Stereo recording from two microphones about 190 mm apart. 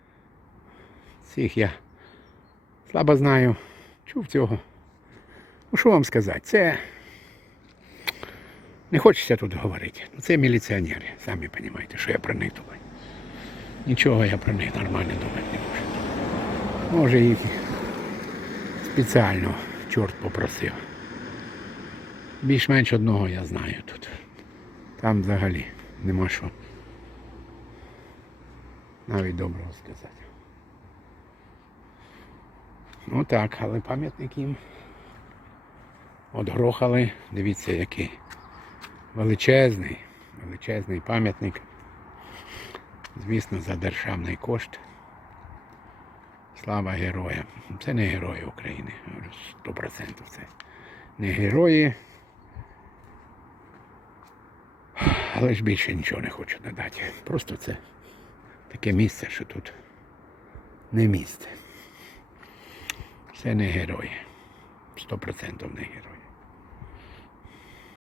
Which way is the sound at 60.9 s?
20° right (ahead or behind).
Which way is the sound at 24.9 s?
10° right (ahead or behind).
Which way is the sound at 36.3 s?
5° left (ahead or behind).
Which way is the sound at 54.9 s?
10° right (ahead or behind).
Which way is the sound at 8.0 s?
5° right (ahead or behind).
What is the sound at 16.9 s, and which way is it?
Speech, 10° right (ahead or behind).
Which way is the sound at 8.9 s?
10° right (ahead or behind).